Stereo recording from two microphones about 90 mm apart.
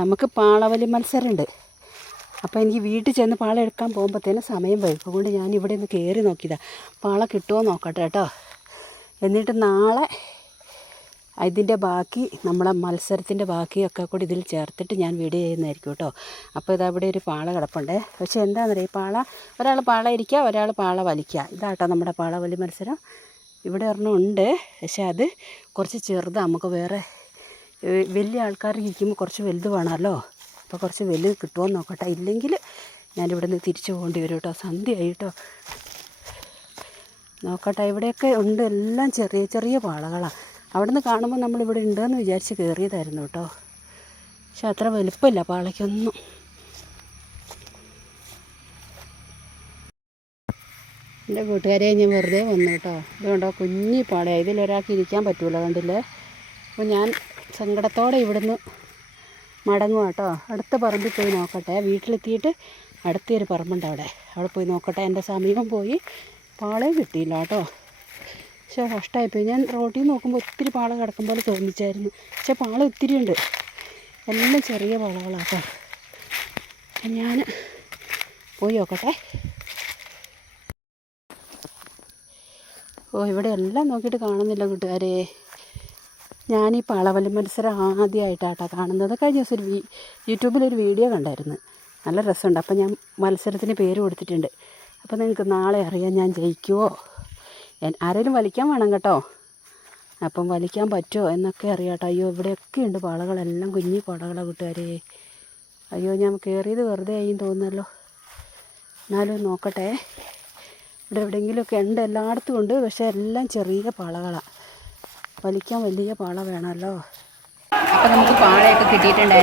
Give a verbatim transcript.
നമുക്ക് പാളവലി മത്സരമുണ്ട്. അപ്പോൾ എനിക്ക് വീട്ടിൽ ചെന്ന് പാള എടുക്കാൻ പോകുമ്പോഴത്തേനും സമയം പോയി. അതുകൊണ്ട് ഞാൻ ഇവിടെ ഒന്ന് കയറി നോക്കിയതാണ്. പാള കിട്ടുമോ നോക്കട്ടെ കേട്ടോ. എന്നിട്ട് നാളെ ഇതിൻ്റെ ബാക്കി നമ്മളെ മത്സരത്തിൻ്റെ ബാക്കിയൊക്കെ കൂടി ഇതിൽ ചേർത്തിട്ട് ഞാൻ വീഡിയോ ചെയ്യുന്നതായിരിക്കും കേട്ടോ. അപ്പോൾ ഇതവിടെ ഒരു പാള കിടപ്പുണ്ട്. പക്ഷേ എന്താണെന്നറിയാം, ഈ പാള ഒരാൾ പാള ഇരിക്കുക, ഒരാൾ പാള വലിക്കുക. ഇതാട്ടോ നമ്മുടെ പാളവലി മത്സരം. ഇവിടെ ഒരെണ്ണം ഉണ്ട്, പക്ഷേ അത് കുറച്ച് ചെറുതാണ്. നമുക്ക് വേറെ വലിയ ആൾക്കാർക്ക് ഇരിക്കുമ്പോൾ കുറച്ച് വലുത് വേണമല്ലോ. അപ്പോൾ കുറച്ച് വലുത് കിട്ടുമോ എന്ന് നോക്കട്ടെ. ഇല്ലെങ്കിൽ ഞാനിവിടെ നിന്ന് തിരിച്ചു പോകേണ്ടി വരും കേട്ടോ. സന്ധ്യയായി കേട്ടോ. നോക്കട്ടെ, ഇവിടെയൊക്കെ ഉണ്ട്, എല്ലാം ചെറിയ ചെറിയ പാളകളാണ്. അവിടെ നിന്ന് കാണുമ്പോൾ നമ്മളിവിടെ ഉണ്ടെന്ന് വിചാരിച്ച് കയറിയതായിരുന്നു കേട്ടോ. പക്ഷെ അത്ര വലുപ്പമില്ല പാളയ്ക്കൊന്നും. എൻ്റെ കൂട്ടുകാരെ ഞാൻ വെറുതെ വന്നു കേട്ടോ. ഇതുകൊണ്ടോ കുഞ്ഞി പാളയാണ്. ഇതിലൊരാൾക്ക് ഇരിക്കാൻ പറ്റൂല, കണ്ടില്ലേ. അപ്പോൾ ഞാൻ സങ്കടത്തോടെ ഇവിടുന്ന് മടങ്ങുക കേട്ടോ. അടുത്ത പറമ്പിൽ പോയി നോക്കട്ടെ. വീട്ടിലെത്തിയിട്ട് അടുത്തൊരു പറമ്പുണ്ട് അവിടെ, അവിടെ പോയി നോക്കട്ടെ. എൻ്റെ സമീപം പോയി പാളയും കിട്ടിയില്ല കേട്ടോ. പക്ഷേ കഷ്ടമായിപ്പോയി. ഞാൻ റോട്ടിൽ നോക്കുമ്പോൾ ഒത്തിരി പാള കിടക്കും പോലെ തോന്നിച്ചായിരുന്നു. പക്ഷേ പാള ഒത്തിരി ഉണ്ട്, എല്ലാം ചെറിയ പാളകളാണ് കേട്ടോ. ഞാൻ പോയി നോക്കട്ടെ. ഓ, ഇവിടെ എല്ലാം നോക്കിയിട്ട് കാണുന്നില്ല കൂട്ടുകാരെ. ഞാൻ ഈ പാളവലി മത്സരം ആദ്യമായിട്ടാട്ടോ കാണുന്നത്. കഴിഞ്ഞ ദിവസം ഒരു യൂട്യൂബിലൊരു വീഡിയോ കണ്ടായിരുന്നു, നല്ല രസമുണ്ട്. അപ്പോൾ ഞാൻ മത്സരത്തിന് പേര് കൊടുത്തിട്ടുണ്ട്. അപ്പോൾ നിങ്ങൾക്ക് നാളെ അറിയാം ഞാൻ ജയിക്കുമോ, ആരെങ്കിലും വലിക്കാൻ വേണം കേട്ടോ. അപ്പം വലിക്കാൻ പറ്റുമോ എന്നൊക്കെ അറിയാം കേട്ടോ. അയ്യോ, ഇവിടെയൊക്കെ ഉണ്ട് പാളകളെല്ലാം, കുഞ്ഞി പാളകളാണ് കൂട്ടുകാരെ. അയ്യോ, ഞാൻ കയറിയത് വെറുതെ ആയി തോന്നുന്നല്ലോ. എന്നാലും നോക്കട്ടെ, ഇവിടെ എവിടെയെങ്കിലുമൊക്കെ ഉണ്ട്, എല്ലായിടത്തും ഉണ്ട്. പക്ഷേ എല്ലാം ചെറിയ പാളകളാണ്. വലിക്കാൻ വലിയ പാള വേണമല്ലോ. അപ്പോൾ നമുക്ക് പാളയൊക്കെ കിട്ടിയിട്ടുണ്ടായിരുന്നു.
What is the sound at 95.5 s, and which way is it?
Snake, 50° left (ahead or behind).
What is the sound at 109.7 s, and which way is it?
Speech, 45° left (ahead or behind).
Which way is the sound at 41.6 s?
30° left (ahead or behind).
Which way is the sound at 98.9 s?
50° left (ahead or behind).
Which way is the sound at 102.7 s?
40° left (ahead or behind).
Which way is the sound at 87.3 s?
40° left (ahead or behind).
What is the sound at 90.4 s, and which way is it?
Speech, 40° left (ahead or behind).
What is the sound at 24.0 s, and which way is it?
Speech, 10° left (ahead or behind).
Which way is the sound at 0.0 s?
Centre (ahead or behind).